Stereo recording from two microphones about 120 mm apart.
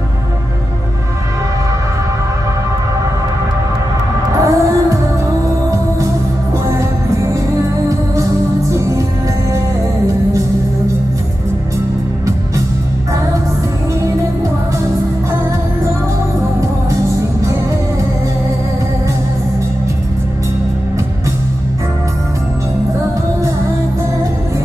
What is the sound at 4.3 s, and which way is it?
Music, 25° right (ahead or behind).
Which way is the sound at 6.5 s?
25° right (ahead or behind).